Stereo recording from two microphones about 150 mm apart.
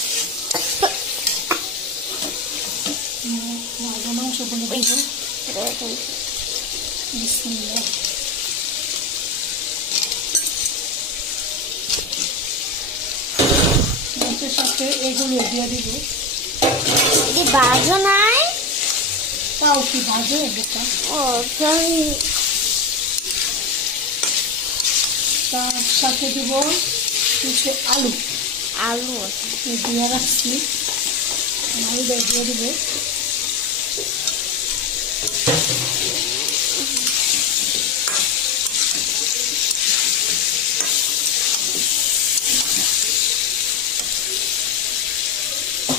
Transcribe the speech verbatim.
Maga mangsya ko na ba ito? Pero ito. Bismillah. মাছের সাথে এগুলো দিয়ে দিব। এটি ভাজো নাই? তাও কি ভাজো এটা? ও সরি। তার সাথে দিব কিছু আলু। আলু দিয়ে রাখছি। আলু দিয়ে দিব।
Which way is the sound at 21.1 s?
20° right (ahead or behind).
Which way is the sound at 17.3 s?
15° right (ahead or behind).